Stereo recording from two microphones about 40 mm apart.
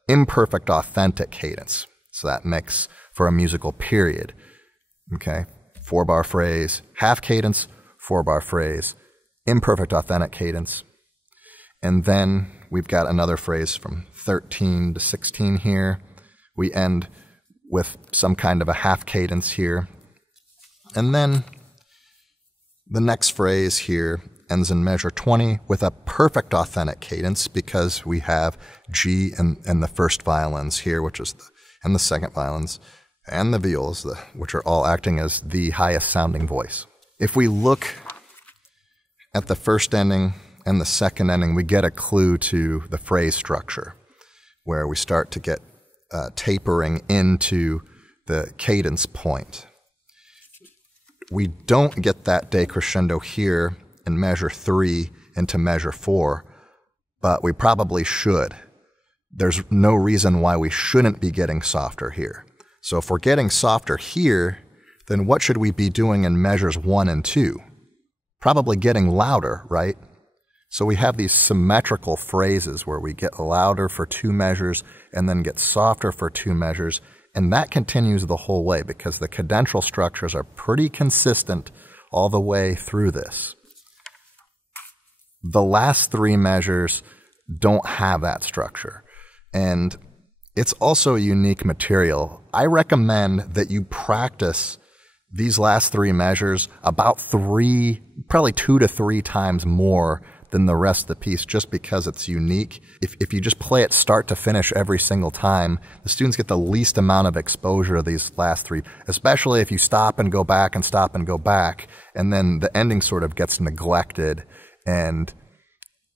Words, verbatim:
imperfect, authentic cadence. So that makes for a musical period. Okay, four-bar phrase, half cadence, four-bar phrase, imperfect, authentic cadence. And then we've got another phrase from thirteen to sixteen here. We end with some kind of a half cadence here. And then the next phrase here ends in measure twenty with a perfect authentic cadence because we have G and, and the first violins here, which is the, and the second violins, and the viols, the, which are all acting as the highest sounding voice. If we look at the first ending and the second ending, we get a clue to the phrase structure, where we start to get uh, tapering into the cadence point. We don't get that decrescendo here in measure three into measure four, but we probably should. There's no reason why we shouldn't be getting softer here. So if we're getting softer here, then what should we be doing in measures one and two? Probably getting louder, right? So we have these symmetrical phrases where we get louder for two measures and then get softer for two measures, and that continues the whole way because the cadential structures are pretty consistent all the way through this. The last three measures don't have that structure, and it's also a unique material. I recommend that you practice these last three measures about three, probably two to three times more than the rest of the piece, just because it's unique. If, if you just play it start to finish every single time, the students get the least amount of exposure of these last three, especially if you stop and go back and stop and go back, and then the ending sort of gets neglected, and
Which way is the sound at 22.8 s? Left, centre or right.
Centre.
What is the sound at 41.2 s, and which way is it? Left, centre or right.
Speech, right.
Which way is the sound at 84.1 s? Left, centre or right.
Centre.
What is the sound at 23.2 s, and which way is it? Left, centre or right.
Speech, centre.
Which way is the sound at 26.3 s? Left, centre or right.
Centre.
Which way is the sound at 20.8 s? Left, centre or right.
Centre.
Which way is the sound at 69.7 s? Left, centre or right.
Right.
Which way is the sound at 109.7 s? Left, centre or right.
Right.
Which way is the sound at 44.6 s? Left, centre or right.
Centre.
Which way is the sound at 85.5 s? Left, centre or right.
Right.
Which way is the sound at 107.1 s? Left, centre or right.
Right.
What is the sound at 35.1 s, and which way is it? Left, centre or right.
Speech, right.